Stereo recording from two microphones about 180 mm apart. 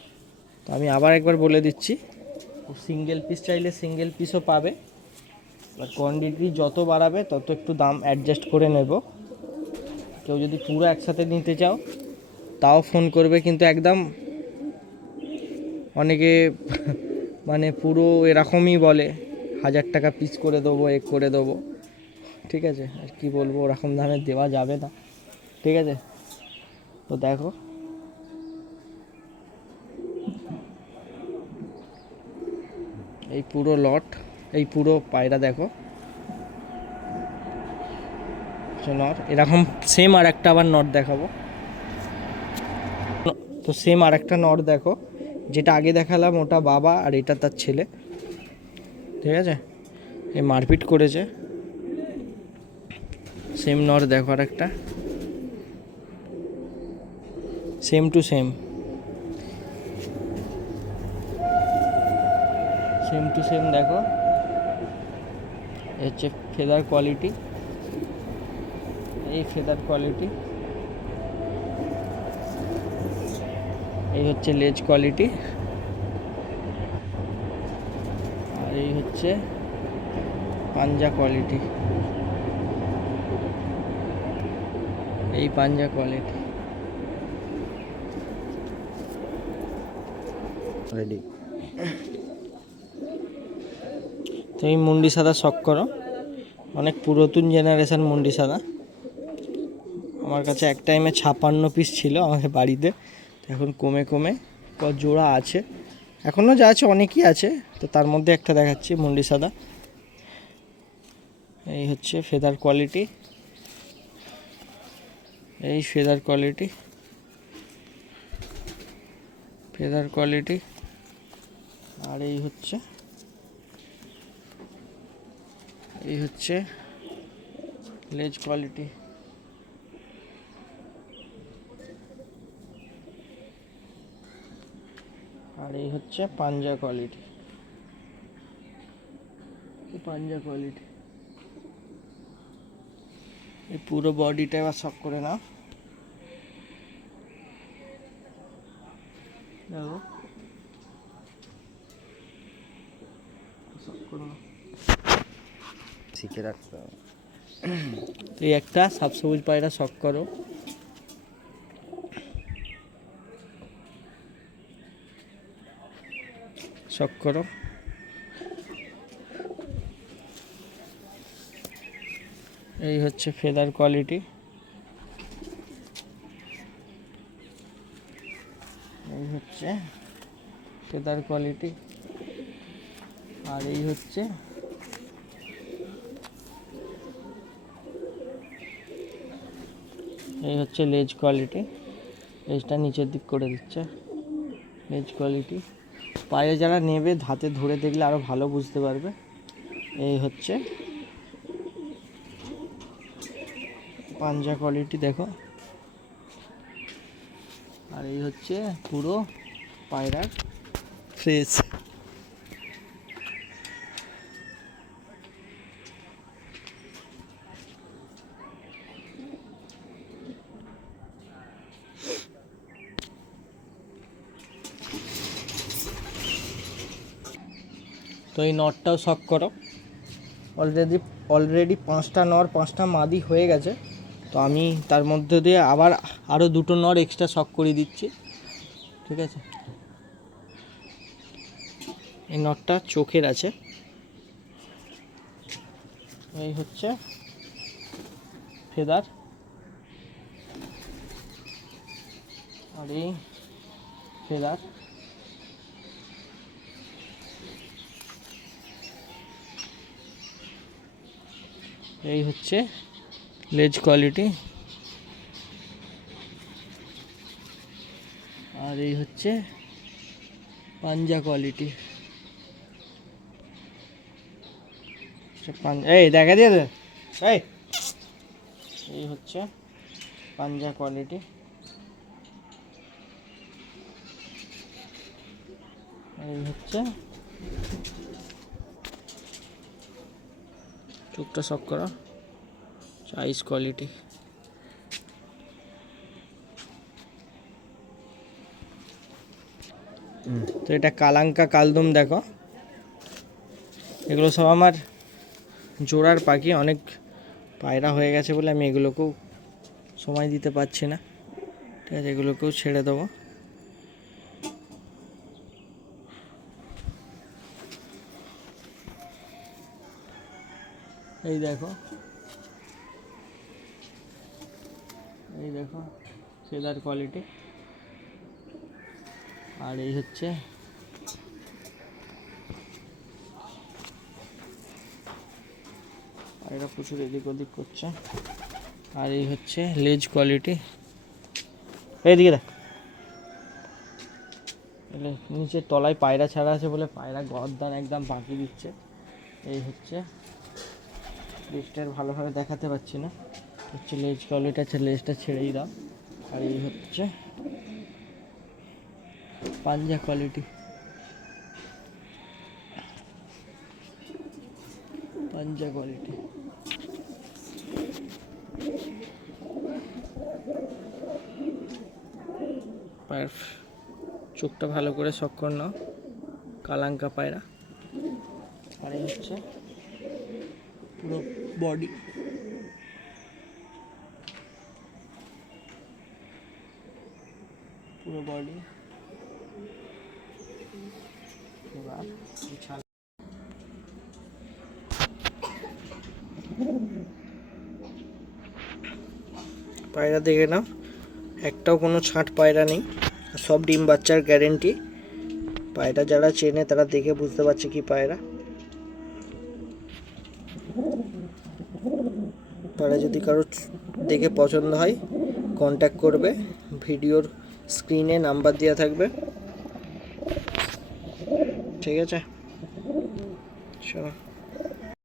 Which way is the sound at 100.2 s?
35° left (ahead or behind).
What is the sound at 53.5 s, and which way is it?
Speech, 50° left (ahead or behind).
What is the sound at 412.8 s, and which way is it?
A man's voice, 20° left (ahead or behind).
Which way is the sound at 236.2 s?
40° left (ahead or behind).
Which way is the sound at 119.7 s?
50° left (ahead or behind).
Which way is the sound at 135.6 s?
40° left (ahead or behind).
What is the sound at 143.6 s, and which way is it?
Speech, 45° left (ahead or behind).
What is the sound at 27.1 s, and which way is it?
Speech, 40° left (ahead or behind).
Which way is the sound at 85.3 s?
60° left (ahead or behind).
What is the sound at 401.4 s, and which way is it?
Speech, 5° left (ahead or behind).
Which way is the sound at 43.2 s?
40° left (ahead or behind).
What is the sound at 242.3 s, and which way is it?
Speech, 30° left (ahead or behind).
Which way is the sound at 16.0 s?
60° left (ahead or behind).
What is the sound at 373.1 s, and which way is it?
Speech, 35° left (ahead or behind).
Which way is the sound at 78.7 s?
45° left (ahead or behind).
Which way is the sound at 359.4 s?
50° left (ahead or behind).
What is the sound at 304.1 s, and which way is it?
Speech, 40° left (ahead or behind).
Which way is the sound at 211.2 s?
55° left (ahead or behind).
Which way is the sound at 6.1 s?
40° left (ahead or behind).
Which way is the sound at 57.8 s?
40° left (ahead or behind).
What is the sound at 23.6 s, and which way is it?
Speech, 60° left (ahead or behind).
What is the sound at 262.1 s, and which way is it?
Speech, 55° left (ahead or behind).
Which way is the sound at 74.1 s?
50° left (ahead or behind).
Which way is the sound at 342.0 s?
40° left (ahead or behind).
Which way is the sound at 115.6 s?
50° left (ahead or behind).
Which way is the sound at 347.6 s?
45° left (ahead or behind).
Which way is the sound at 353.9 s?
45° left (ahead or behind).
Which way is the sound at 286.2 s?
35° left (ahead or behind).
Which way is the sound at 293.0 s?
25° left (ahead or behind).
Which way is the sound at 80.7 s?
55° left (ahead or behind).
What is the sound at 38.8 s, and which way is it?
Speech, 50° left (ahead or behind).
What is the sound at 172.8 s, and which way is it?
Speech, 55° left (ahead or behind).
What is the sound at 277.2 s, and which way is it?
Goat, 40° left (ahead or behind).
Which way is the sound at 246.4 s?
35° left (ahead or behind).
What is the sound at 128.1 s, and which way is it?
Speech, 55° left (ahead or behind).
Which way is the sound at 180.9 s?
40° left (ahead or behind).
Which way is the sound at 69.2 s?
45° left (ahead or behind).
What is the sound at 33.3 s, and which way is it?
Speech, 55° left (ahead or behind).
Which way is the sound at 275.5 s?
50° left (ahead or behind).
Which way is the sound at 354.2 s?
50° left (ahead or behind).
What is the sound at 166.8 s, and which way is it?
Speech, 50° left (ahead or behind).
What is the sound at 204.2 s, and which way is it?
Speech, 40° left (ahead or behind).